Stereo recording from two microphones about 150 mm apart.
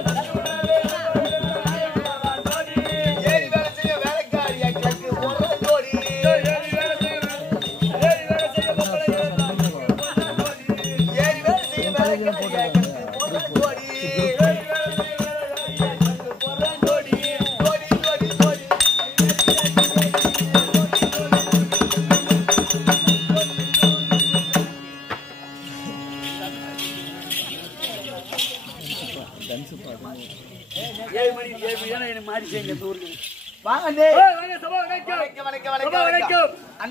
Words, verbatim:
வாங்க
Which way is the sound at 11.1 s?
5° left (ahead or behind).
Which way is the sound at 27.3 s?
10° left (ahead or behind).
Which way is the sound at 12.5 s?
10° left (ahead or behind).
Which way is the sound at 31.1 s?
15° left (ahead or behind).